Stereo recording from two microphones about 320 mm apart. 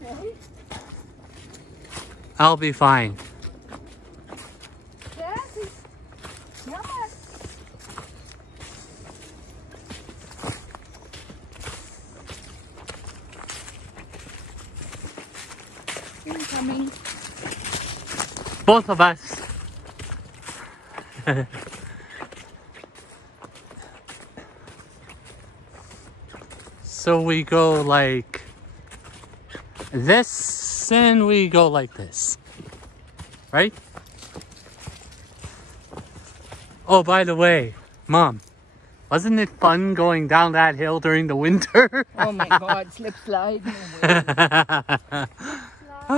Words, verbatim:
I'll be fine. Incoming. Both of us. So we go like this and we go like this, right? Oh, by the way, Mom, wasn't it fun going down that hill during the winter? Oh my God, slip slide. No way.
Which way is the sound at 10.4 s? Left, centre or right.
Centre.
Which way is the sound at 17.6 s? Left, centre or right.
Centre.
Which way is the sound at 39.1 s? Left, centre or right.
Centre.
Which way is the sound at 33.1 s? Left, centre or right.
Centre.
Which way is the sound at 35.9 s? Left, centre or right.
Centre.